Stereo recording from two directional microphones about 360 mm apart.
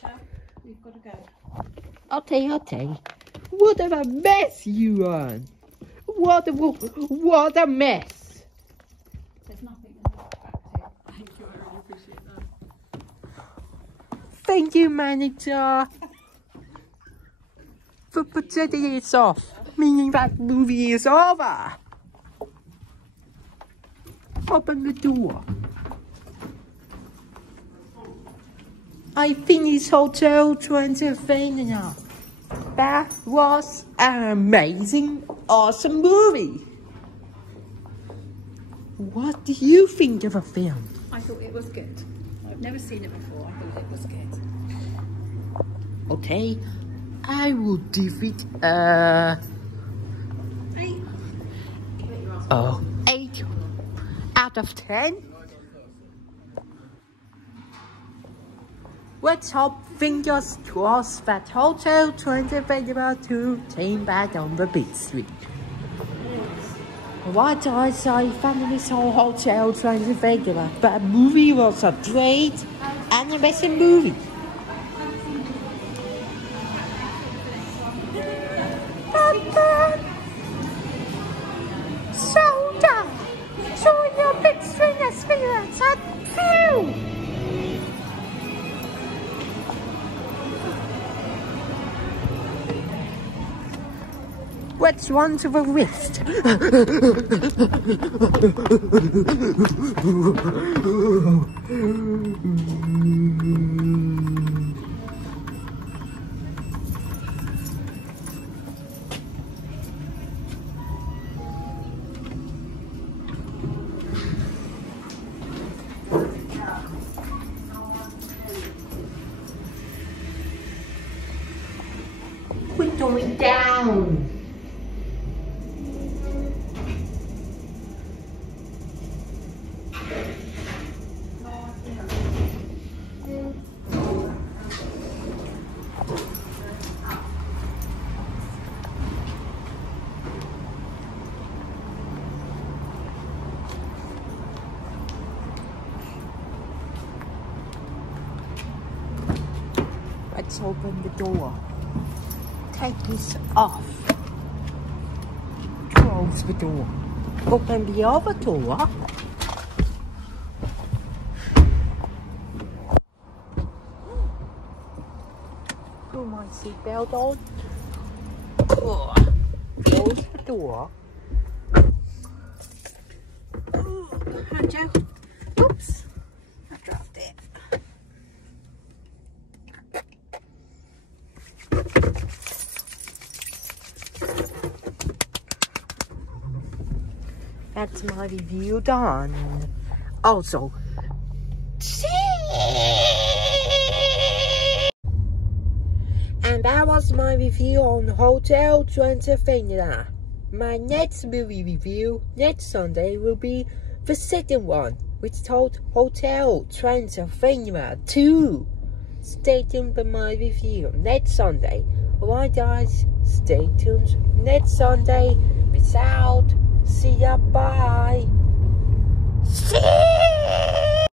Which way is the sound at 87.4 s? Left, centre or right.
Centre.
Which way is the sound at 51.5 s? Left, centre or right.
Centre.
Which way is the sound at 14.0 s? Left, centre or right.
Centre.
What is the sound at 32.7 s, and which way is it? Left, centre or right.
A woman's voice, centre.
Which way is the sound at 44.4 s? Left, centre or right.
Centre.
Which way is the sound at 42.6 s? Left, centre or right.
Left.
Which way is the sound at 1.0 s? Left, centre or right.
Centre.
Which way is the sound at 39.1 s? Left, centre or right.
Centre.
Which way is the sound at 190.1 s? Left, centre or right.
Centre.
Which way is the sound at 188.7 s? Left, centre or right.
Centre.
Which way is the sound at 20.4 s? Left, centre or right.
Centre.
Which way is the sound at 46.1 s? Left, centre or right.
Centre.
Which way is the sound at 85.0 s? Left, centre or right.
Centre.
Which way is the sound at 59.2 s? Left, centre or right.
Centre.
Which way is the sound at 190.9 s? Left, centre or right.
Centre.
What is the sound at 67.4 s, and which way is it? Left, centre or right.
A woman's voice, centre.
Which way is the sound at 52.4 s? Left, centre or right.
Centre.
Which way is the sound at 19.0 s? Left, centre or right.
Centre.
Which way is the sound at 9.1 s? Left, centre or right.
Centre.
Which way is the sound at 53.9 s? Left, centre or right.
Centre.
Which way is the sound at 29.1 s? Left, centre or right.
Centre.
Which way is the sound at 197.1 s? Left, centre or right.
Centre.